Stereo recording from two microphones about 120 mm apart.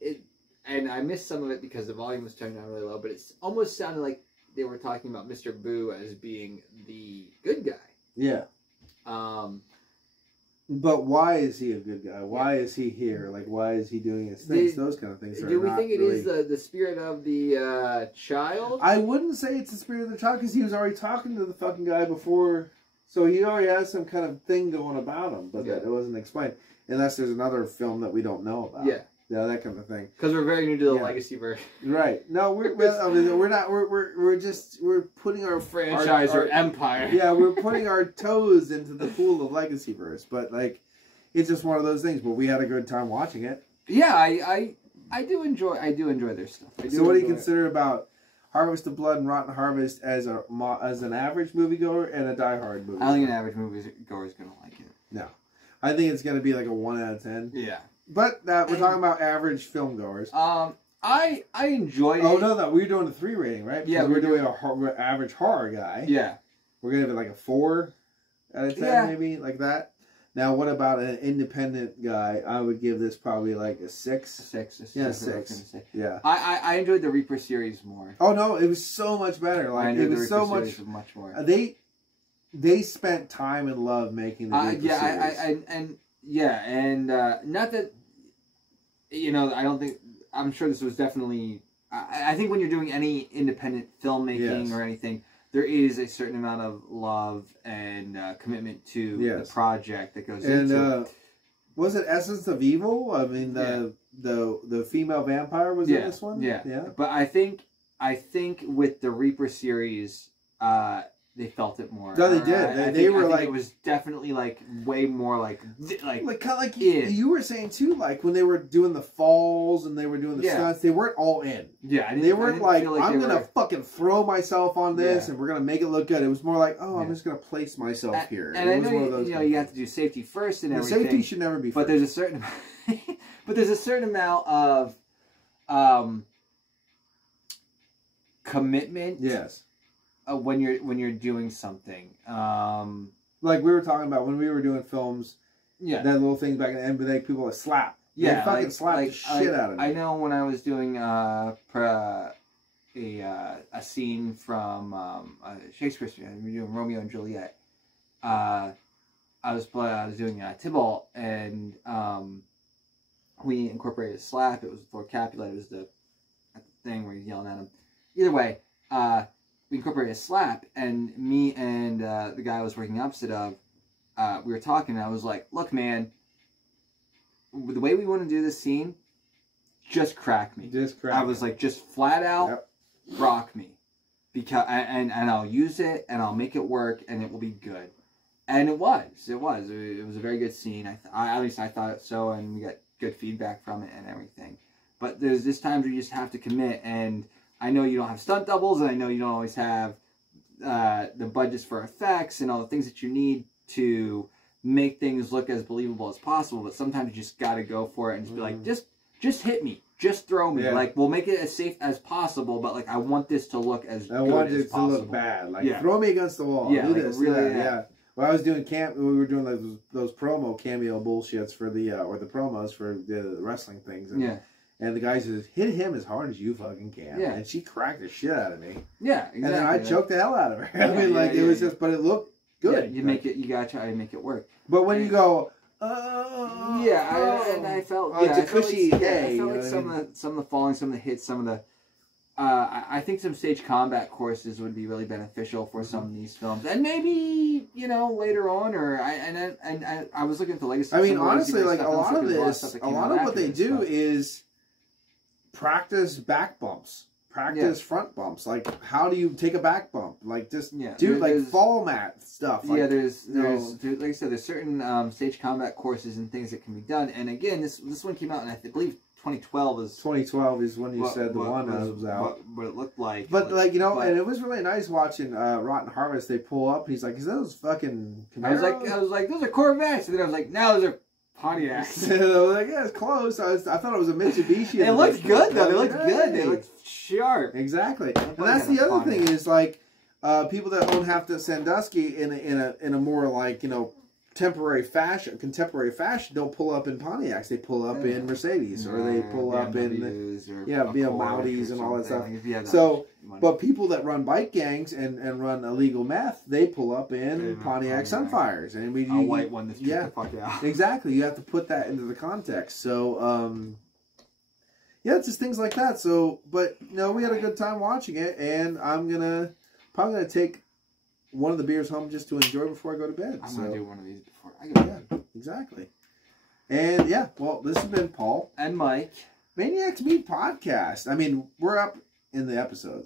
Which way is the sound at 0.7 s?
15° left (ahead or behind).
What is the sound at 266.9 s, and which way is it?
Speech, 20° left (ahead or behind).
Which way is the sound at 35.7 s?
20° left (ahead or behind).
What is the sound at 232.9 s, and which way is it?
Speech, 20° left (ahead or behind).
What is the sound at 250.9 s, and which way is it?
Speech, 30° right (ahead or behind).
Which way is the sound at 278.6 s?
20° left (ahead or behind).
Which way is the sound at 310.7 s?
25° right (ahead or behind).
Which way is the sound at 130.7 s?
25° right (ahead or behind).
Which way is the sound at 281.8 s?
25° right (ahead or behind).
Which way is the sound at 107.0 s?
20° left (ahead or behind).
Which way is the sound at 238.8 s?
20° right (ahead or behind).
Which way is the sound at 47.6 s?
25° right (ahead or behind).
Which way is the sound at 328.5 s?
20° left (ahead or behind).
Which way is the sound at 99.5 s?
20° left (ahead or behind).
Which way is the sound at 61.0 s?
20° left (ahead or behind).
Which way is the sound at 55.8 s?
25° right (ahead or behind).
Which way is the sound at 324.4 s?
25° left (ahead or behind).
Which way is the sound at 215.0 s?
30° right (ahead or behind).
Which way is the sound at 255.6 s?
30° right (ahead or behind).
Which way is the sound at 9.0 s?
15° left (ahead or behind).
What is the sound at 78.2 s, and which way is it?
Speech, 25° right (ahead or behind).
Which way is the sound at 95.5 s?
25° left (ahead or behind).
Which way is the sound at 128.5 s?
20° left (ahead or behind).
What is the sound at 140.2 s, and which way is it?
Speech, 20° left (ahead or behind).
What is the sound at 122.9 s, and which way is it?
Speech, 25° right (ahead or behind).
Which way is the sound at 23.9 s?
30° right (ahead or behind).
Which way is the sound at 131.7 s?
20° left (ahead or behind).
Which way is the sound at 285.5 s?
25° left (ahead or behind).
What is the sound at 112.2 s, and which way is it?
A man's voice, 25° right (ahead or behind).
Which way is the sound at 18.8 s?
25° right (ahead or behind).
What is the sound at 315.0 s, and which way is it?
Speech, 25° right (ahead or behind).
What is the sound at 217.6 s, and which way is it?
Speech, 25° right (ahead or behind).